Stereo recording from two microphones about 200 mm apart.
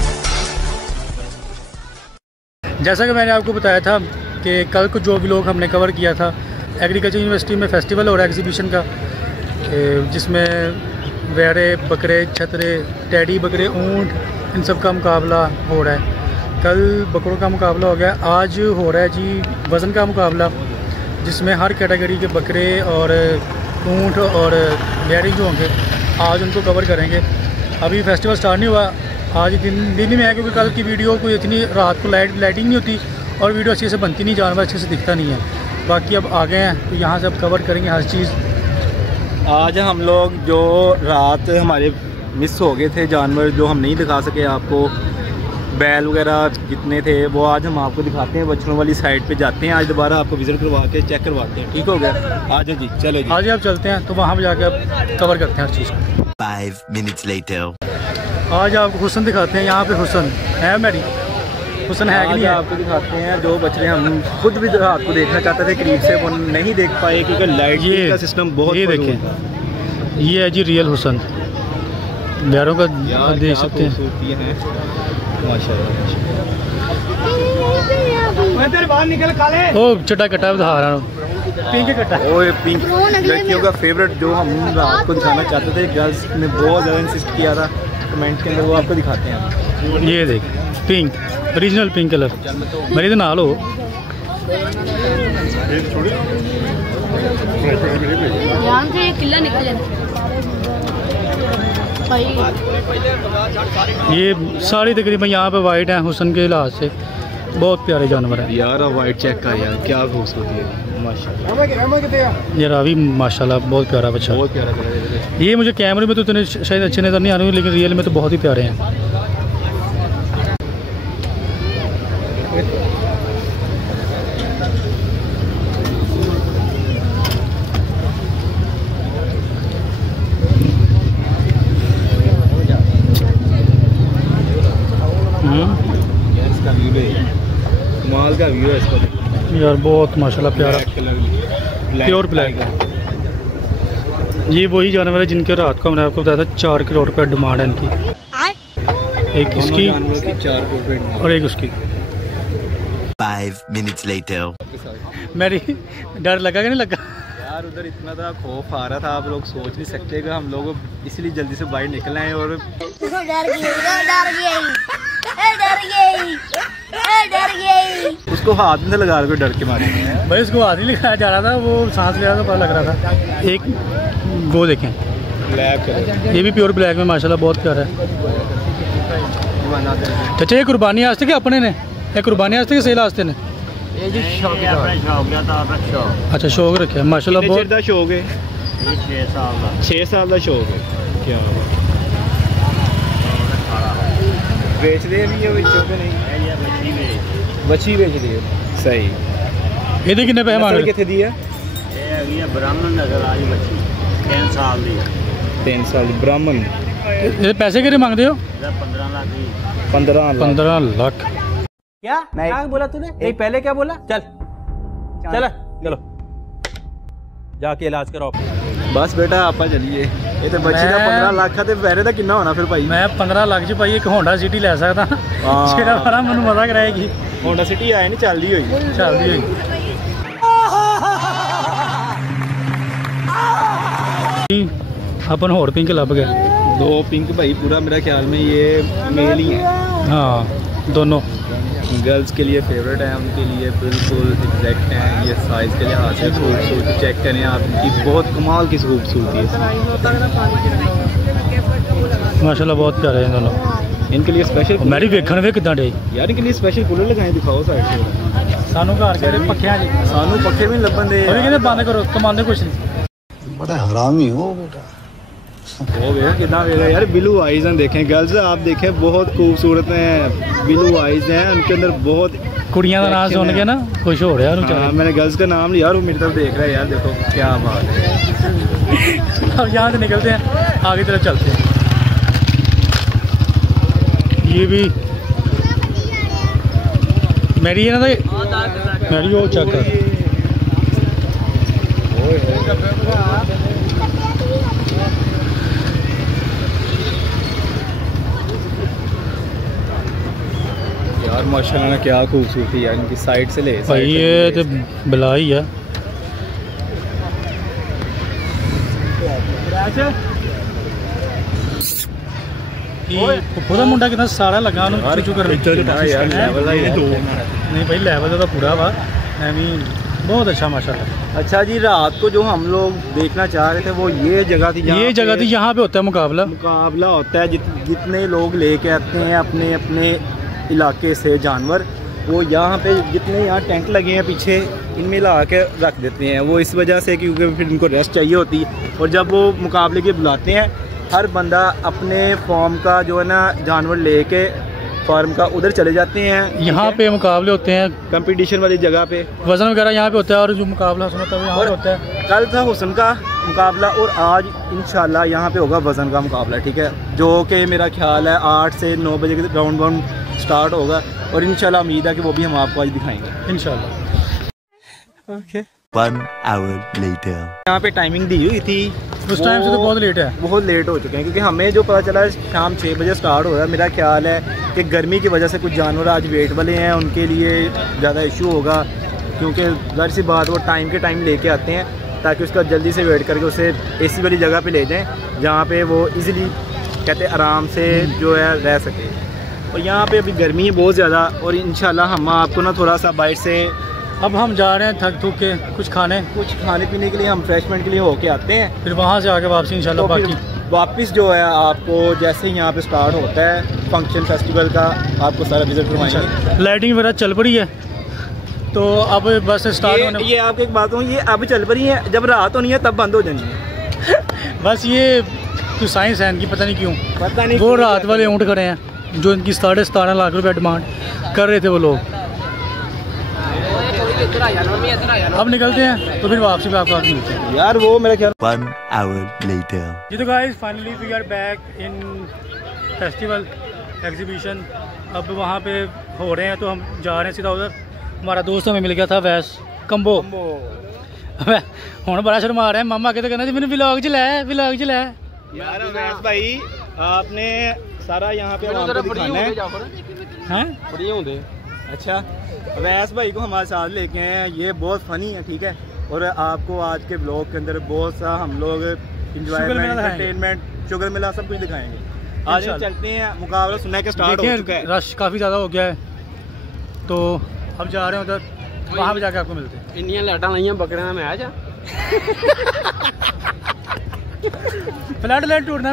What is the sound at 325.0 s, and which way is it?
Speech, 5° left (ahead or behind).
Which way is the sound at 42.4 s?
5° right (ahead or behind).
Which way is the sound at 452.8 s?
25° right (ahead or behind).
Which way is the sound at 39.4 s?
30° right (ahead or behind).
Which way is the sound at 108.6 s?
55° left (ahead or behind).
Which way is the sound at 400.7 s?
25° right (ahead or behind).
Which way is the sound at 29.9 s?
60° right (ahead or behind).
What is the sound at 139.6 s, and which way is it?
Speech, 5° right (ahead or behind).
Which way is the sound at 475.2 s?
Centre (ahead or behind).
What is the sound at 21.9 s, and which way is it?
Speech, 65° right (ahead or behind).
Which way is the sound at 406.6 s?
10° left (ahead or behind).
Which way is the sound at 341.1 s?
15° right (ahead or behind).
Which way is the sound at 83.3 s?
15° right (ahead or behind).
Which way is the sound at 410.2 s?
25° right (ahead or behind).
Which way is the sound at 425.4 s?
10° left (ahead or behind).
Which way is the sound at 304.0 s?
Centre (ahead or behind).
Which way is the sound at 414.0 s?
5° left (ahead or behind).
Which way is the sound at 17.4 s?
5° left (ahead or behind).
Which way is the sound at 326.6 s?
55° left (ahead or behind).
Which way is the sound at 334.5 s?
60° right (ahead or behind).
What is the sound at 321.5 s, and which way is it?
Speech, 10° right (ahead or behind).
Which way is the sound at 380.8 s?
15° right (ahead or behind).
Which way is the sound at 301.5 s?
40° right (ahead or behind).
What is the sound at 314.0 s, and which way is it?
Speech, 5° left (ahead or behind).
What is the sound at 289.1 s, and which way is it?
Speech, 25° left (ahead or behind).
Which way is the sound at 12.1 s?
Centre (ahead or behind).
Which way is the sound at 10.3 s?
Centre (ahead or behind).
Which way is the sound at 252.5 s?
5° left (ahead or behind).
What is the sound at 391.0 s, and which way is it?
Speech, 10° left (ahead or behind).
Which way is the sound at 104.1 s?
5° left (ahead or behind).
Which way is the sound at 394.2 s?
10° left (ahead or behind).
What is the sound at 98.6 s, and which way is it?
Speech, 25° right (ahead or behind).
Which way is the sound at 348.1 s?
50° left (ahead or behind).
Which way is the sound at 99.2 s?
40° right (ahead or behind).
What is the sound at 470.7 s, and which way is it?
Speech, 15° right (ahead or behind).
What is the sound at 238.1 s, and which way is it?
Speech, 60° left (ahead or behind).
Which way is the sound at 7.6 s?
Centre (ahead or behind).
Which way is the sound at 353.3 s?
15° right (ahead or behind).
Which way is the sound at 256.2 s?
50° left (ahead or behind).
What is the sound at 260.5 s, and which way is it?
Speech, 20° right (ahead or behind).